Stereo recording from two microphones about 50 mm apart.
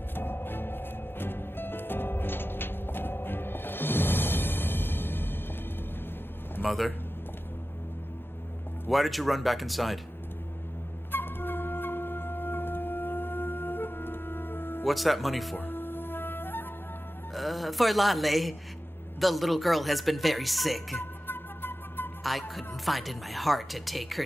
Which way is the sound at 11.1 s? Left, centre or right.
Left.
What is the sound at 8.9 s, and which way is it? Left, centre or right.
Speech, centre.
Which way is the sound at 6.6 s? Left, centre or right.
Left.